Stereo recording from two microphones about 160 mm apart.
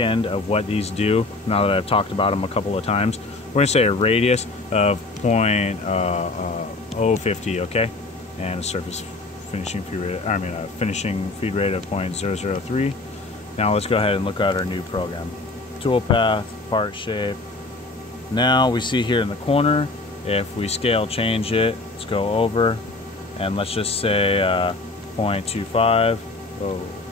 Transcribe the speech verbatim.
end of what these do, now that I've talked about them a couple of times, we're going to say a radius of point zero five zero, okay? And a surface finishing feed rate, I mean a finishing feed rate of point zero zero three. Now let's go ahead and look at our new program. Toolpath, part shape. Now we see here in the corner, if we scale change it, let's go over, and let's just say uh, zero point two five. Oh.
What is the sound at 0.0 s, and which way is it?
Speech, 35° left (ahead or behind).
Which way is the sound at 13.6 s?
40° left (ahead or behind).